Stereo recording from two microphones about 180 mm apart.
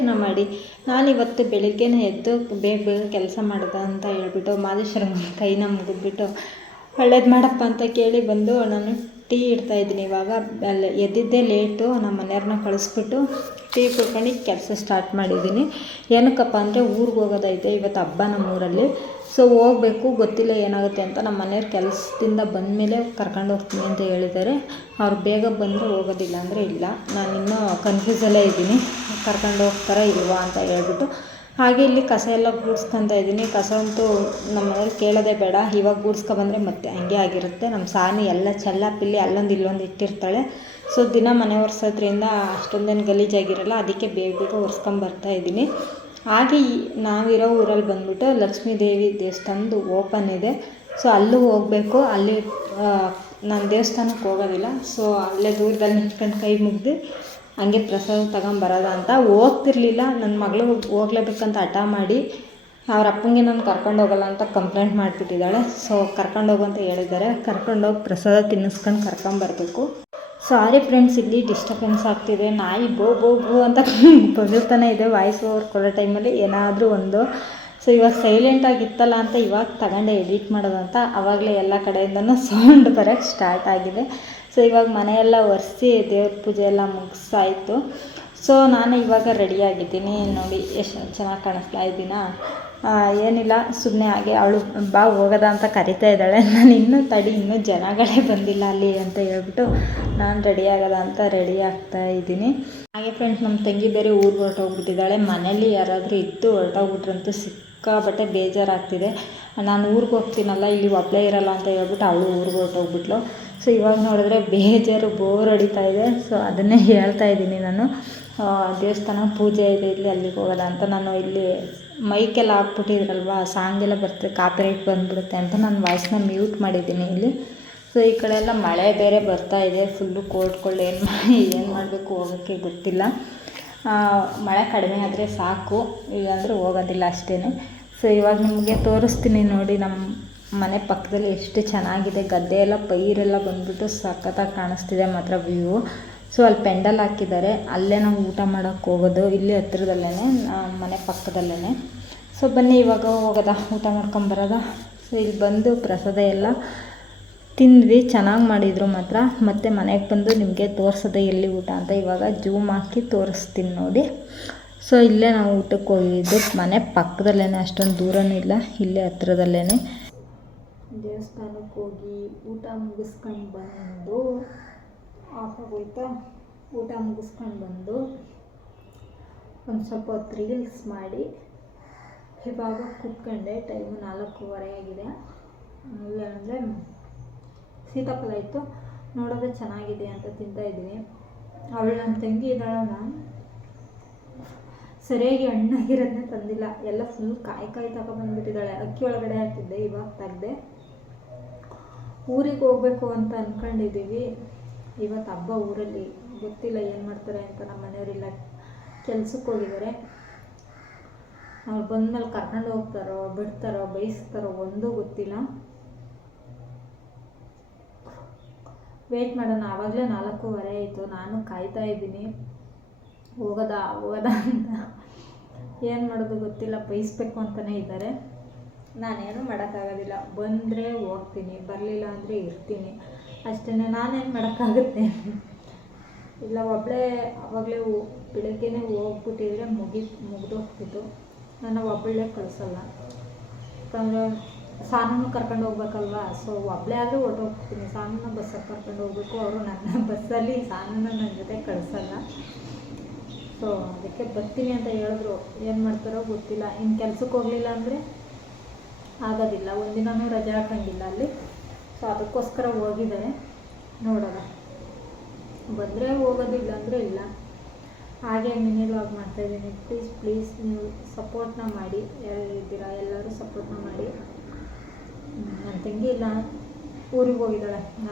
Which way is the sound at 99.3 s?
10° left (ahead or behind).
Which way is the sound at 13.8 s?
30° left (ahead or behind).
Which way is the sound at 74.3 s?
15° left (ahead or behind).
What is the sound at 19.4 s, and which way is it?
A woman's voice, 15° left (ahead or behind).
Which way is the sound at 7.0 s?
30° left (ahead or behind).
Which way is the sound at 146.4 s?
15° left (ahead or behind).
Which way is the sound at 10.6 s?
30° left (ahead or behind).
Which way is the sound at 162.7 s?
10° left (ahead or behind).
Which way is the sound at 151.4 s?
25° left (ahead or behind).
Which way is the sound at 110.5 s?
20° left (ahead or behind).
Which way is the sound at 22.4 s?
20° left (ahead or behind).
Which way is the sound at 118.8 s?
20° left (ahead or behind).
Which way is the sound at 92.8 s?
15° left (ahead or behind).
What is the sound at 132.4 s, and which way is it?
A woman's voice, 20° left (ahead or behind).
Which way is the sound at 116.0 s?
10° left (ahead or behind).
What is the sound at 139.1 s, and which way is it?
A woman's voice, 5° left (ahead or behind).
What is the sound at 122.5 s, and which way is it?
A woman's voice, 25° left (ahead or behind).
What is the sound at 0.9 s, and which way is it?
A woman's voice, 30° left (ahead or behind).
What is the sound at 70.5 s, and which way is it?
Speech, 15° left (ahead or behind).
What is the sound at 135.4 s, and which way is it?
A woman's voice, 25° left (ahead or behind).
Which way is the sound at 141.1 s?
15° left (ahead or behind).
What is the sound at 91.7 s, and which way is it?
A woman's voice, 30° left (ahead or behind).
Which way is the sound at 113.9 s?
25° left (ahead or behind).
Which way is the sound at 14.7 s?
20° left (ahead or behind).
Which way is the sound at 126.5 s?
15° left (ahead or behind).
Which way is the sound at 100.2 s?
20° left (ahead or behind).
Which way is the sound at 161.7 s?
15° left (ahead or behind).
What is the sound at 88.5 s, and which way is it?
A woman's voice, 25° left (ahead or behind).